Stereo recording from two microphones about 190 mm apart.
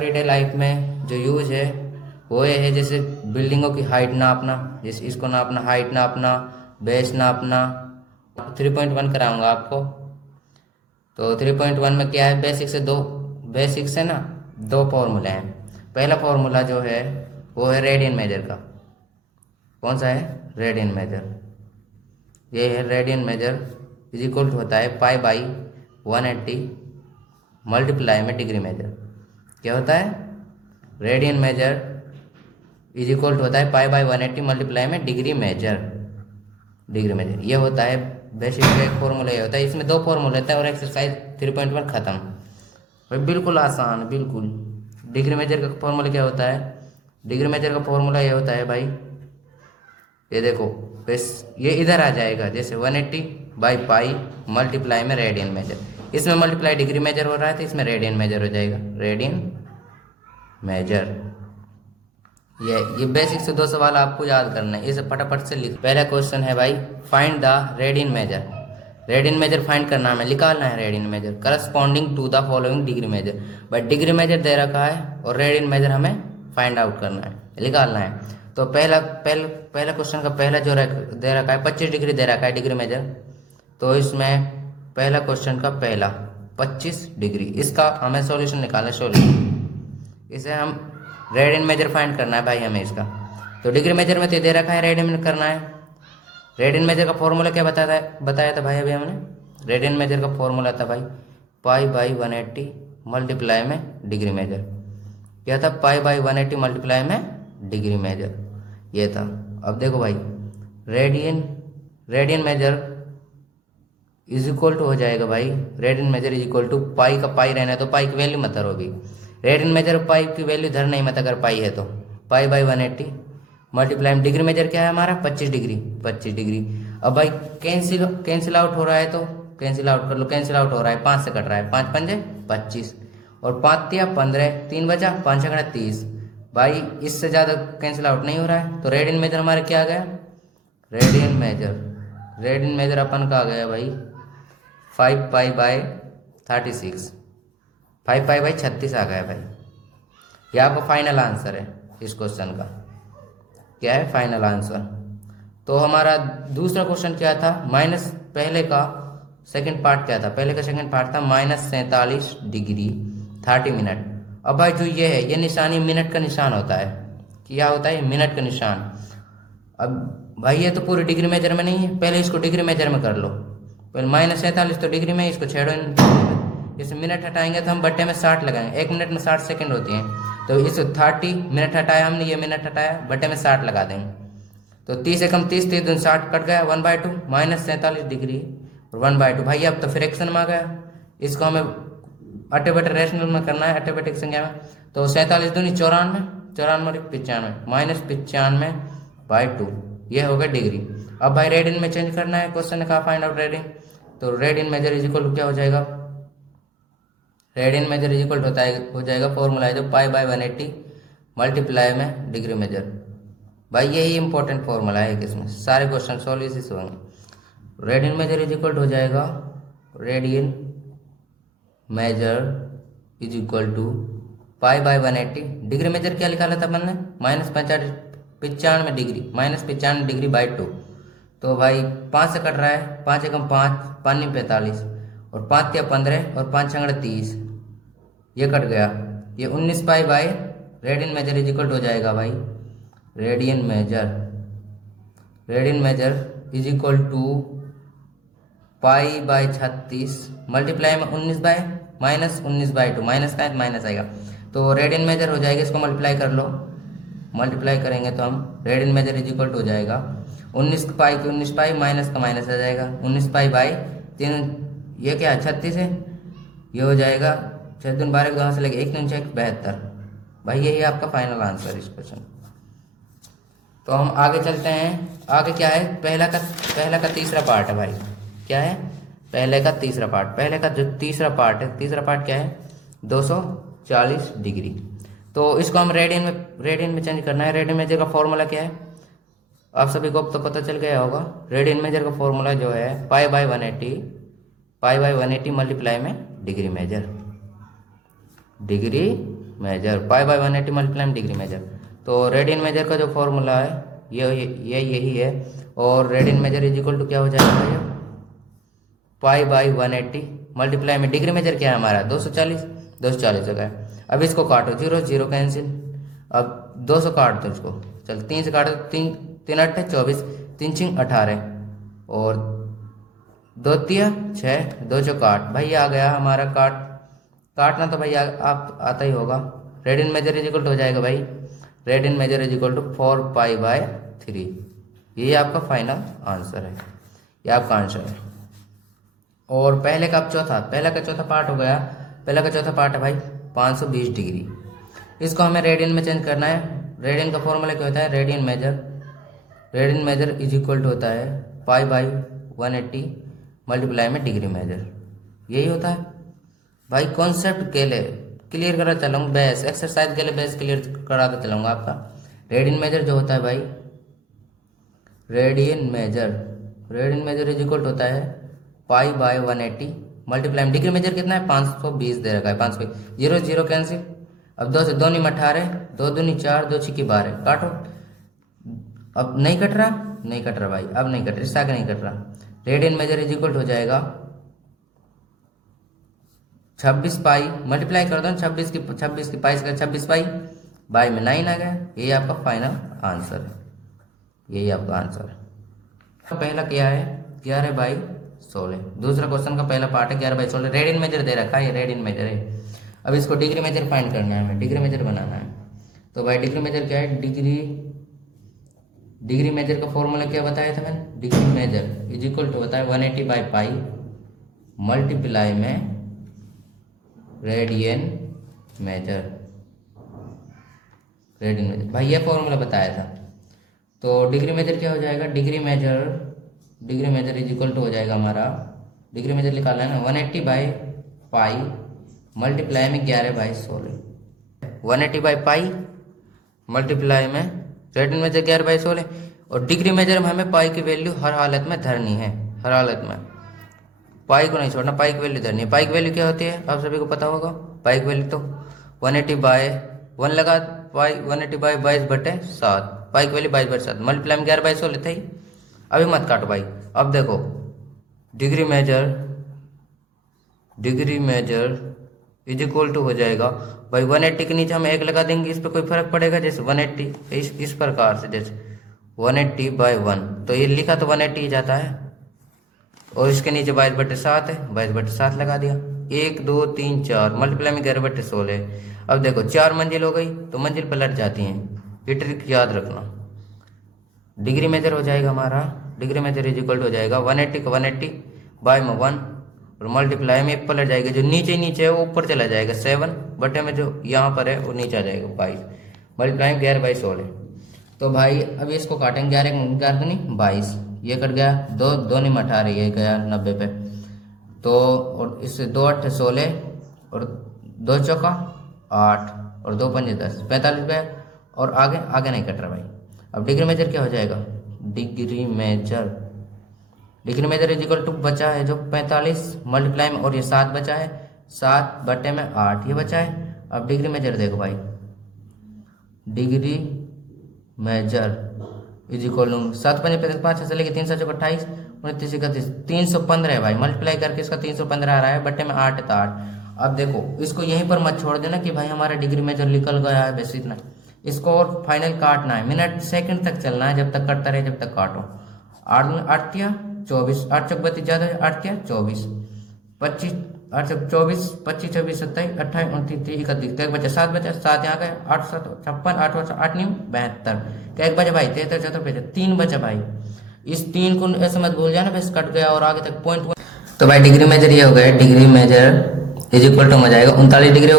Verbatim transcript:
Day life में जो use है वो ये है, जैसे बिल्डिंगों की हाइट नापना, जैसे इसको नापना, हाइट नापना, बेस नापना। थ्री पॉइंट वन कराऊंगा आपको। तो थ्री पॉइंट वन में क्या है, बेसिक से दो बेसिक से ना दो फॉर्मूले हैं। पहला फॉर्मूला जो है वो है रेडियन मेजर का। कौन सा है? Radian major. ये है radian major is equal to होता है pi by one eighty multiply में डिग्री मेजर। क्या होता है? Radian major is equal to होता है pi by one eighty multiply में डिग्री मेजर। डिग्री मेजर ये होता है बेसिक का एक फॉर्मूला। ये होता है, इसमें दो फॉर्मूले होता है और एक्सरसाइज थ्री पॉइंट वन खत्म। भाई बिल्कुल आसान, बिल्कुल। डिग्री मेजर का फॉर्मूला क्या होता है? डिग्री मेजर का फॉर्मूला ये होता है भाई, ये देखो बस ये इधर आ जाएगा, जैसे one eighty by pi multiply में रेडियन मेजर। इसमें मल्टीप्लाई डिग्री मेजर हो रहा है तो इसमें रेडियन मेजर हो जाएगा, रेडियन मेजर। ये ये बेसिक से दो सवाल आपको याद करना है, इसे फटाफट से लिख। पहला क्वेश्चन है भाई, find the radian major. Radian measure find करना है, निकालना है radian major corresponding to the following degree major. But degree major दे रखा है और रेडियन मेजर हमें फाइंड आउट करना है, निकालना है। तो पहला पहला पहला क्वेश्चन का पहला जो दे रखा है पच्चीस डिग्री दे रखा है डिग्री मेजर। तो इसमें पहला क्वेश्चन का पहला पच्चीस डिग्री, इसका हमें सॉल्यूशन निकालना है। सॉल्यूशन इसे हम रेडियन मेजर फाइंड करना है भाई हमें इसका। तो डिग्री मेजर में तो दे रखा है, रेडियन में करना है। रेडियन मेजर का फॉर्मूला क्या बताया था बताया था भाई अभी हमने? रेडियन मेजर का फॉर्मूला था भाई pi by one eighty multiply में डिग्री मेजर। क्या था? Pi by one eighty multiply में डिग्री मेजर, ये था। अब देखो भाई, radian radian major is equal to हो जाएगा भाई, radian major is equal to पाई का पाई रहना है तो पाई की वैल्यू मत होगी। रेडियन मेजर पाई की वैल्यू धर नहीं मत, अगर पाई है तो pi by one eighty multiply में डिग्री मेजर क्या है हमारा? पच्चीस डिग्री पच्चीस डिग्री। अब भाई कैंसिल कैंसिल आउट हो रहा है तो कैंसिल आउट कर लो। कैंसिल आउट हो रहा है, पाँच से कट रहा है, पाँच पंजे पच्चीस और पाँच तिया पंद्रह, तीन बचा, पाँच छः तीस। भाई इससे ज़्यादा कैंसिल आउट नहीं हो रहा है। तो रेडियन मेजर हमारे क्या आ गया? रेडियन मेजर रेडियन मेजर अपन का आ गया भाई five pi by thirty six five pi by छत्तीस आ गया भाई। ये आपका फाइनल आंसर है इस क्वेश्चन का। क्या है? Final answer. तो हमारा दूसरा क्वेश्चन क्या था? माइनस पहले का सेकंड पार्ट क्या था? पहले का सेकंड पार्ट था माइनस सैंतालीस डिग्री थर्टी मिनट। अब भाई जो ये है, ये निशानी मिनट का निशान होता है। क्या होता है? मिनट का निशान। अब भाई ये तो पूरी डिग्री मेजर में नहीं है, पहले इसको डिग्री मेजर में कर लो। पहले माइनस सैंतालीस तो डिग्री में, इसको छेड़ो। जैसे मिनट हटाएंगे तो हम बट्टे में साठ लगाएंगे, एक मिनट में साठ सेकंड होती हैं। तो इस थर्टी मिनट हटाया हमने, ये मिनट हटाया, बट्टे में साठ लगा देंगे। तो तीस एकम तीस, तीस दून साठ कट गया, वन बाई टू माइनस सैंतालीस डिग्री और वन बाई टू। भाई अब तो फ्रैक्शन में आ गया, इसको हमें अट्ठे बटे रेशनल में करना है, अट्ठे बटे संख्या में। तो सैंतालीस दूनी चौरानवे, चौरानवे पिचानवे माइनस पिचानवे बाई टू, ये हो गया डिग्री। अब भाई रेडियन में चेंज करना है, क्वेश्चन ने कहा फाइंड आउट रेडियन। तो radian major is equal to क्या हो जाएगा? रेडियन मेजर इज इक्वल होता है हो जाएगा फॉर्मूला है जो pi by one eighty multiply में डिग्री मेजर। भाई यही इंपॉर्टेंट फॉर्मूला है किसमें, सारे क्वेश्चन सॉल्व इसी से होंगे। रेडियन मेजर इज इक्वल हो जाएगा, radian major is equal to pi by one eighty. Degree major क्या निकाला था अपन ने? माइनस पचास पिचानवे degree minus पिचानवे degree by two. तो भाई पाँच से कट रहा है, पाँच एकम पाँच, पानी पैंतालीस और पाँच या पंद्रह और पाँच छंगड़ तीस, ये कट गया। ये उन्नीस pi by radian major is equal हो जाएगा भाई, radian major radian major is equal to pi by छत्तीस मल्टीप्लाई में उन्नीस बाई माइनस उन्नीस बाई टू, माइनस का माइनस आएगा तो रेडियन मेजर हो जाएगा। इसको मल्टीप्लाई कर लो, मल्टीप्लाई करेंगे तो हम रेडियन मेजर इज इक्वल हो जाएगा उन्नीस पाई की उन्नीस पाई माइनस का माइनस आ जाएगा, उन्नीस पाई बाई तीन, ये क्या है छत्तीस है, ये हो जाएगा छः दिन बारह दोनों से लेके एक दिन छः बहत्तर। भाई यही आपका फाइनल आंसर इस क्वेश्चन। तो हम आगे चलते हैं। आगे क्या है? पहला का पहला का तीसरा पार्ट है भाई। क्या है? पहले का तीसरा पार्ट। पहले का जो तीसरा पार्ट है, तीसरा पार्ट क्या है? दो सौ चालीस डिग्री। तो इसको हम रेडियन में रेडियन में चेंज करना है। रेडियन मेजर का फॉर्मूला क्या है? आप सभी को अब तो पता चल गया होगा, रेडियन मेजर का फॉर्मूला जो है pi by one eighty, pi by one eighty multiply में degree major, degree major, pi by one eighty multiply में डिग्री मेजर। तो रेडियन मेजर का जो फॉर्मूला है ये ये यही है, और radian major is equal to क्या हो जाएगा भैया, pi by one eighty multiply में डिग्री मेजर क्या है हमारा दो सौ चालीस, दो सौ चालीस हो गया। अब इसको काटो, जीरो जीरो कैंसिल, अब दो सौ काट दो इसको, चल तीन से काटो, तीन तीन अट्ठे चौबीस, तीन छिंग अठारह, और दो तिया छः, दो जो काट, भैया आ गया हमारा काट, काटना तो भैया आप आता ही होगा। Radian major is equal to हो जाएगा भाई, radian major is equal to four pi by three, ये आपका फाइनल आंसर है, ये आपका आंसर है। और पहले का अब चौथा, पहला का चौथा पार्ट हो गया, पहला का चौथा पार्ट है भाई पाँच सौ बीस डिग्री, इसको हमें रेडियन में चेंज करना है। रेडियन का फॉर्मूला क्या होता है, radian major, radian major is equal to होता है pi by one eighty multiply में डिग्री मेजर, यही होता है भाई। कॉन्सेप्ट के लिए क्लियर करा चलूँगा, बेस एक्सरसाइज के लिए बेस क्लियर कराता चलूँगा आपका। रेडियन मेजर जो होता है भाई, radian major, radian major is equal to होता है pi by one eighty multiply में डिग्री मेजर कितना है पाँच सौ बीस दे रखा है, पाँच सौ जीरो जीरो कैंसिल, अब दो से दो नी में अठारह, दो दूनी चार, दो छिक्की बारह, काटो, अब नहीं कट रहा, नहीं कट रहा भाई, अब नहीं कट रहा, इससे आगे नहीं कट रहा। रेडियन मेजर इज इक्वल हो जाएगा छब्बीस पाई, मल्टीप्लाई कर दो छब्बीस की, छब्बीस की पाई से छब्बीस पाई बाई में नाइन आ गया, यही आपका फाइनल आंसर है, यही आपका आंसर है। पहला क्या है ग्यारह बाई सोलह, दूसरा क्वेश्चन का पहला पार्ट है ग्यारह बाई सोलह, रेडियन मेजर दे रखा है, ये रेडियन मेजर है। अब इसको डिग्री मेजर फाइंड करना है हमें, डिग्री मेजर बनाना है। तो भाई डिग्री मेजर क्या है, डिग्री डिग्री मेजर का फॉर्मूला क्या बताया था मैंने, degree major is equal to होता है one eighty by pi multiply में रेडियन मेजर, रेडियन मेजर भाई ये फॉर्मूला बताया था। तो डिग्री मेजर क्या हो जाएगा, degree major, degree major is equal to हो जाएगा हमारा, डिग्री मेजर निकालना है ना, one eighty by pi multiply में ग्यारह बाई सोलह, one eighty by pi multiply में रेडियन मेजर ग्यारह बाई सोलह, और डिग्री मेजर में हमें पाई की वैल्यू हर हालत में धरनी है, हर हालत में पाई को नहीं छोड़ना, पाई की वैल्यू धरनी है। पाई की वैल्यू क्या होती है आप सभी को पता होगा, पाई की वैल्यू तो वन एट्टी बाई वन लगा, पाई वन एट्टी बाई बाईस बटे सात, पाई की वैल्यू बाईस बटे सात मल्टीप्लाई में ग्यारह बाई सोलह थे। अभी मत काटो भाई, अब देखो degree major, degree major is equal to हो जाएगा भाई वन एट्टी के नीचे हम एक लगा देंगे, इस पर कोई फर्क पड़ेगा, जैसे वन एट्टी इस इस प्रकार से, जैसे वन एट्टी बाई वन, तो ये लिखा तो वन एट्टी ही जाता है, और इसके नीचे बाईस बटे सात है, बाईस बटे सात लगा दिया, एक दो तीन चार मल्टीप्लाई में ग्यारह बटे सोलह। अब देखो चार मंजिल हो गई तो मंजिल पलट जाती हैं, ये ट्रिक याद रखना। डिग्री मेजर हो जाएगा हमारा, डिग्री मेजर इज इक्वल हो जाएगा वन एट्टी का वन एट्टी बाई में वन, और मल्टीप्लाई में पलट जाएगा, जो नीचे नीचे है वो ऊपर चला जाएगा, सेवन बटे में जो यहाँ पर है वो नीचे आ जाएगा बाईस, मल्टीप्लाई में ग्यारह बाई सोलह। तो भाई अभी इसको काटेंगे, ग्यारह ग्यारह दूनी बाईस, ये कट गया, दो दो नहीं अठारह, ये गया नब्बे पे, तो और इससे दो अट्ठे सोलह, और दो चौका आठ, और दो पंजे दस, पैंतालीस गया, और आगे आगे नहीं कट रहा भाई। अब डिग्री मेजर क्या हो जाएगा, degree major, degree major is equal to बचा है जो पैंतालीस मल्टीप्लाई में, और ये सात बचा है, सात बटे में आठ ये बचा है। अब डिग्री मेजर देखो भाई, degree major is equal to सात पंजे पैंतीस, पाँच से लेके तीन सौ चौक अट्ठाईस, उनतीस इकतीस, तीन सौ पंद्रह है भाई, मल्टीप्लाई करके इसका तीन सौ पंद्रह आ रहा है, बटे में आठ है तो आठ। अब देखो इसको यहीं पर मत छोड़ देना कि भाई हमारा डिग्री मेजर निकल गया है, बस इतना, इसको और फाइनल काटना है, मिनट सेकंड तक चलना है, जब तक कटता रहे जब तक काटो। आठ आठतिया चौबीस, आठ चौक बत्तीस ज़्यादा है, आठतिया चौबीस, पच्चीस, आठ चौक चौबीस, पच्चीस छब्बीस सत्ताईस अट्ठाईस उनतीस तीस इकतीस, एक बचा सात बचा, सात यहाँ गए, आठ सात छप्पन, आठ आठ न्यू बहत्तर, क्या एक बचा भाई तिहत्तर चौहत्तर पचहत्तर, तीन बचा भाई, इस तीन को ऐसे मत भूल जाना, बस कट गया और आगे तक पॉइंट। तो भाई डिग्री मेजर ये हो गया, degree major is equal to हो जाएगा उनतालीस डिग्री।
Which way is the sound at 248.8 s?
55° left (ahead or behind).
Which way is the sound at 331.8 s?
45° left (ahead or behind).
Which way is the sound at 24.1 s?
45° left (ahead or behind).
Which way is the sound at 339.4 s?
45° left (ahead or behind).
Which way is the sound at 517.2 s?
50° left (ahead or behind).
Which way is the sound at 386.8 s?
55° left (ahead or behind).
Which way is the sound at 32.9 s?
50° left (ahead or behind).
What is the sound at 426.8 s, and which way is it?
A man's voice, 60° left (ahead or behind).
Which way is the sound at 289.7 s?
40° left (ahead or behind).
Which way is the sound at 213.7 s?
50° left (ahead or behind).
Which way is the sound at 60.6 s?
50° left (ahead or behind).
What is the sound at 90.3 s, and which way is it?
A man's voice, 40° left (ahead or behind).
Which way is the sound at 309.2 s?
45° left (ahead or behind).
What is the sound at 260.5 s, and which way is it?
A man's voice, 55° left (ahead or behind).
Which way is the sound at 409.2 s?
55° left (ahead or behind).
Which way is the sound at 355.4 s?
50° left (ahead or behind).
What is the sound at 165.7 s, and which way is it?
A man's voice, 45° left (ahead or behind).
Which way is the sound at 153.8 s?
50° left (ahead or behind).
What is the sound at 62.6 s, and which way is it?
A man's voice, 50° left (ahead or behind).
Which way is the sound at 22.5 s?
45° left (ahead or behind).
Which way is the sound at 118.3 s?
45° left (ahead or behind).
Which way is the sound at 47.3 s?
50° left (ahead or behind).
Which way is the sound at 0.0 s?
45° left (ahead or behind).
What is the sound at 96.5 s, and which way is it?
A man's voice, 40° left (ahead or behind).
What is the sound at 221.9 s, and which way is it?
A man's voice, 50° left (ahead or behind).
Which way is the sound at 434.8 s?
45° left (ahead or behind).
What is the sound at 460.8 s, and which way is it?
A man's voice, 45° left (ahead or behind).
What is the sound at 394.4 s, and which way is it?
A man's voice, 50° left (ahead or behind).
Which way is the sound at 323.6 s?
50° left (ahead or behind).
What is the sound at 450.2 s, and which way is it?
A man's voice, 45° left (ahead or behind).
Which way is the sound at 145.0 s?
50° left (ahead or behind).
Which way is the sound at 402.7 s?
55° left (ahead or behind).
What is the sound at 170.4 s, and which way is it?
A man's voice, 50° left (ahead or behind).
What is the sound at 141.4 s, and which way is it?
Speech, 50° left (ahead or behind).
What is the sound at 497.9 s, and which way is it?
A man's voice, 50° left (ahead or behind).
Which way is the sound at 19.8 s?
45° left (ahead or behind).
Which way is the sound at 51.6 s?
50° left (ahead or behind).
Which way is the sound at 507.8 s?
55° left (ahead or behind).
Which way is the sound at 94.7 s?
45° left (ahead or behind).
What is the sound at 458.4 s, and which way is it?
A man's voice, 40° left (ahead or behind).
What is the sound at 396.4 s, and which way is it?
A man's voice, 50° left (ahead or behind).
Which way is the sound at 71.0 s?
45° left (ahead or behind).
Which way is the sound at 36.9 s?
45° left (ahead or behind).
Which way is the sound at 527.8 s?
50° left (ahead or behind).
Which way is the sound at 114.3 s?
45° left (ahead or behind).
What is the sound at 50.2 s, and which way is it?
Speech, 45° left (ahead or behind).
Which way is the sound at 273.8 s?
45° left (ahead or behind).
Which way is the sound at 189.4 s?
50° left (ahead or behind).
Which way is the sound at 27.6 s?
45° left (ahead or behind).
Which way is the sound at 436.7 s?
45° left (ahead or behind).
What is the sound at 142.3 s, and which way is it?
A man's voice, 50° left (ahead or behind).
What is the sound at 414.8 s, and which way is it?
A man's voice, 55° left (ahead or behind).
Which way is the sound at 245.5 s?
55° left (ahead or behind).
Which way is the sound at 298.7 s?
40° left (ahead or behind).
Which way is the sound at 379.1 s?
55° left (ahead or behind).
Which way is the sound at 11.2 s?
45° left (ahead or behind).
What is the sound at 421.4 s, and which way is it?
A man's voice, 55° left (ahead or behind).